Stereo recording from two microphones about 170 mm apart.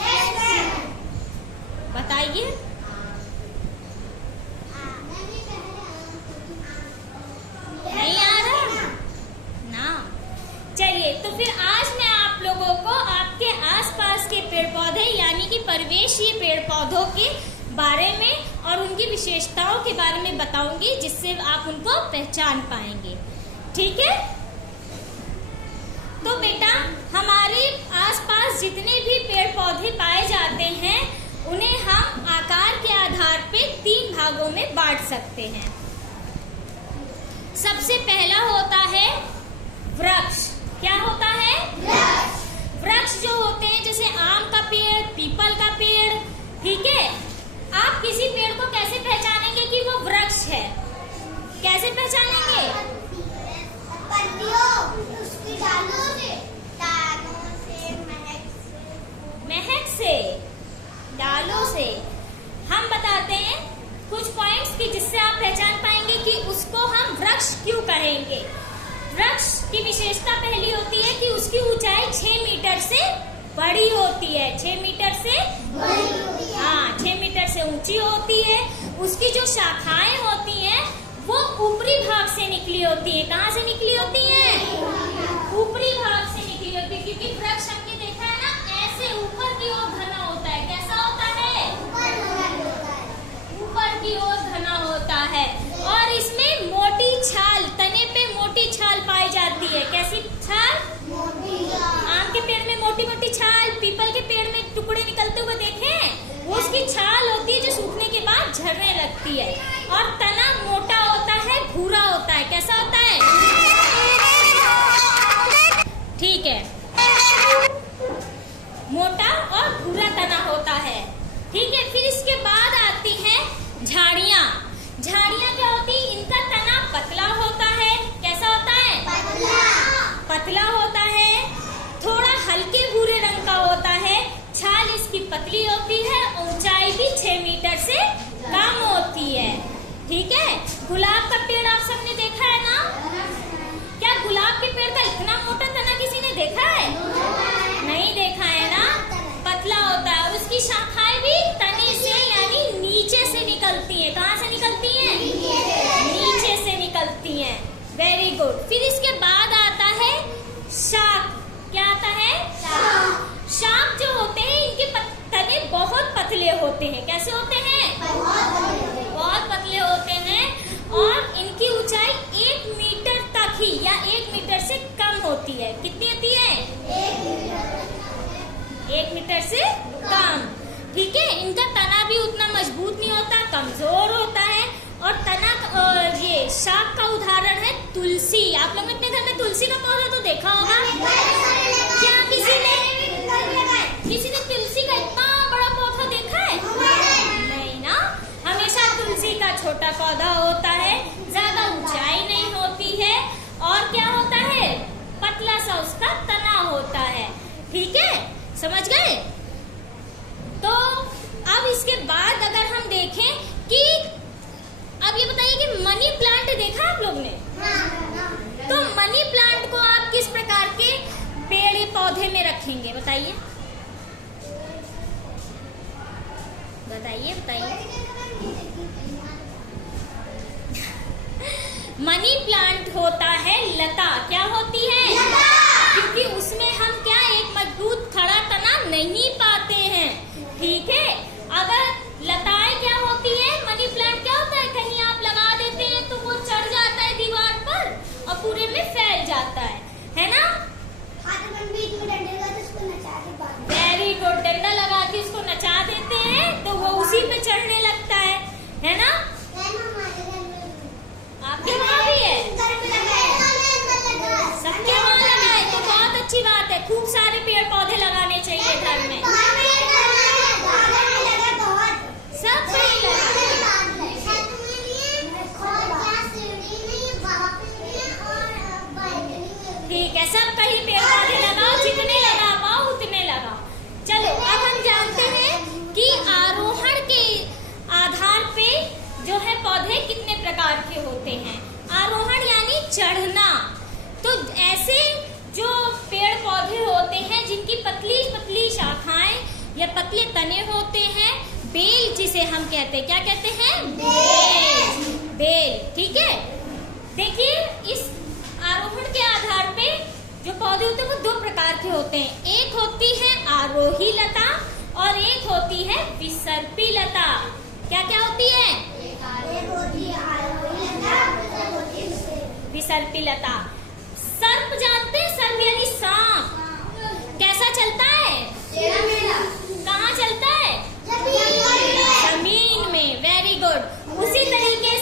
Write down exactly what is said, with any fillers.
बताइए। नहीं आ रहा ना? चलिए, तो फिर आज मैं आप लोगों को आपके आसपास के पेड़ पौधे यानी कि परिवेशीय पेड़ पौधों के बारे में और उनकी विशेषताओं के बारे में बताऊंगी, जिससे आप उनको पहचान पाएंगे। ठीक है? तो बेटा, हमारे आसपास जितने भी पेड़ पौधे पाए जाते हैं उन्हें हम आकार के आधार पे तीन भागों में बांट सकते हैं। सबसे पहला होता है वृक्ष। क्या होता है? वृक्ष। वृक्ष जो होते हैं जैसे आम का पेड़, पीपल का पेड़। ठीक है? आप किसी पेड़ को कैसे पहचानेंगे कि वो वृक्ष है? कैसे पहचानेंगे? पत्तियों, उसकी डालों से, डालों से, महक से, महक से, डालों से। हम बताते हैं कुछ पॉइंट्स की जिससे आप पहचान पाएंगे कि उसको हम वृक्ष क्यों कहेंगे। वृक्ष की विशेषता पहली होती है कि उसकी ऊंचाई छह मीटर से बड़ी होती है। छह मीटर से बड़ी होती है। हाँ, छह मीटर से ऊंची होती है। उसकी जो शाखाएं होती हैं वो ऊपरी भाग से निकली होती है। कहाँ से निकली होती है? ऊपरी भाग से निकली होती है, क्योंकि वृक्ष हमने देखा है ना, ऐसे ऊपर की ओर घना होता है। कैसा होता है? ऊपर की ओर घना होता है। और इसमें मोटी छाल, तने पे मोटी छाल पाई जाती है। कैसी छाल? मोटी। आम के पेड़ में मोटी मोटी छाल, पीपल के पेड़ में टुकड़े निकलते हुए देखे हैं, वो उसकी छाल होती है जो सूखने के बाद झड़ने लगती है। और तना मोटा होता है, भूरा होता है। कैसा होता है? ठीक है, मोटा और भूरा तना होता है। ठीक है, फिर इसके बाद आती हैं झाड़ियाँ। झाड़ियाँ क्या होती है? इनका तना पतला होता है। कैसा होता है? पतला। पतला होता है, थोड़ा हल्के भूरे रंग का होता है। छाल इसकी पतली होती है, ऊंचाई भी छह मीटर से कम होती है। ठीक है? गुलाब का पेड़ आप सबने देखा है ना? क्या गुलाब के पेड़ का इतना मोटा तना किसी ने देखा है? नहीं देखा है ना? पतला होता है और उसकी शाखाएं भी तने से यानी नीचे से निकलती हैं। कहाँ से निकलती हैं? नीचे से निकलती हैं। Very good. फिर इसके बाद आता है शाख। क्या आता है? शाख। शाख जो होते हैं इनके तने बहुत पतले होते हैं। कैसे होते हैं? बहुत पतले होते हैं और इनकी ऊंचाई एक मीटर तक ही या एक मीटर से कम होती है। कितनी होती है? एक मीटर। एक मीटर से कम। ठीक है, इनका तना भी उतना मजबूत नहीं होता, कमजोर होता है। और तना ये शाक का उदाहरण है तुलसी। आप लोग ने अपने घर में तुलसी का पौधा तो देखा होगा। क्या किसी ने किसी ने तुलसी का इतना बड़ा पौधा देखा है? नहीं ना। हमेशा तुलसी का छोटा पौधा होता है, ज्यादा ऊंचाई नहीं होती है, और क्या होता है, पतला सा उसका तना होता है। ठीक है, समझ गए? तो अब इसके बाद अगर हम देखें कि अब ये बताइए कि मनी प्लांट देखा आप लोग ने? तो मनी प्लांट को आप किस प्रकार के पेड़ पौधे में रखेंगे? बताइए बताइए बताइए। मनी प्लांट होता है लता। क्या होती है? लता। क्योंकि उसमें हम क्या एक मजबूत खड़ा तना नहीं पाते हैं। ठीक है, अगर लताएं क्या होती है, मनी प्लांट क्या होता है, कहीं आप लगा देते हैं तो वो चढ़ जाता है दीवार पर और पूरे में फैल जाता है, है ना? वेरी गुड, डंडा लगा के उसको नचा देते हैं तो वो उसी पे चढ़ने लगता है, है ना? आपके वहाँ भी है? सबके वहाँ लगा है तो बहुत अच्छी बात है। खूब सारे पेड़ पौधे लगाने चाहिए घर में। सब सही लगा। ठीक है, सब कहीं पेड़ पौधे लगाओ, जितने लगा पाओ उतने लगाओ। चलो, अब हम जानते हैं कि आरोहण के आधार पे जो है पौधे कितने प्रकार के होते हैं। आरोहण यानी चढ़ना। तो ऐसे जो पेड़ पौधे होते हैं जिनकी पतली पतली शाखाएं या पतले तने होते हैं, बेल जिसे हम कहते हैं, क्या कहते हैं? बेल। बेल, ठीक है। देखिए, इस आरोहण के आधार पे जो पौधे होते हैं वो दो प्रकार के होते हैं। एक होती है आरोही लता और एक होती है विसर्पी लता। क्या क्या होती है? एक होती है आरोही लता, विसर्पी लता। सर्प जानते हैं? सर्प यानी सांप। कैसा चलता है? कहाँ चलता है? जमीन में। Very good. उसी तरीके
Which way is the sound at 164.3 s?
10° right (ahead or behind).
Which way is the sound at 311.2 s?
15° right (ahead or behind).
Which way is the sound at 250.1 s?
15° right (ahead or behind).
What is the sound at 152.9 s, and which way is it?
Music, 15° right (ahead or behind).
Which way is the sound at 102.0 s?
10° right (ahead or behind).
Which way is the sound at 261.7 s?
10° right (ahead or behind).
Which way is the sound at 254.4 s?
10° right (ahead or behind).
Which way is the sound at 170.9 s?
10° right (ahead or behind).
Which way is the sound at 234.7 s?
10° right (ahead or behind).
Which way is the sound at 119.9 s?
10° right (ahead or behind).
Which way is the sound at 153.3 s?
20° right (ahead or behind).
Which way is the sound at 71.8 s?
15° right (ahead or behind).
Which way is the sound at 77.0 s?
15° right (ahead or behind).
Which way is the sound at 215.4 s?
25° right (ahead or behind).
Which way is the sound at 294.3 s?
20° right (ahead or behind).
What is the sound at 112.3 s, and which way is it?
A woman's voice, 20° right (ahead or behind).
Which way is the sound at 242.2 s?
10° right (ahead or behind).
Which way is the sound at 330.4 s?
10° right (ahead or behind).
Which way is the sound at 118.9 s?
15° right (ahead or behind).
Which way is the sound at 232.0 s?
25° right (ahead or behind).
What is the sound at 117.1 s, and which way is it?
Music, 30° left (ahead or behind).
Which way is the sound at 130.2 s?
15° right (ahead or behind).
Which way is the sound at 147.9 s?
10° right (ahead or behind).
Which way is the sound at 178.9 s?
10° right (ahead or behind).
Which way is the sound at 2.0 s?
25° right (ahead or behind).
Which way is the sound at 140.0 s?
20° right (ahead or behind).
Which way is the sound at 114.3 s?
30° left (ahead or behind).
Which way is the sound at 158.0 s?
15° right (ahead or behind).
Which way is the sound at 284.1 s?
15° right (ahead or behind).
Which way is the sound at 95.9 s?
10° right (ahead or behind).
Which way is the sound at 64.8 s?
10° right (ahead or behind).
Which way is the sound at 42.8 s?
15° right (ahead or behind).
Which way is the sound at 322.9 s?
10° right (ahead or behind).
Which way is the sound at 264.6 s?
20° right (ahead or behind).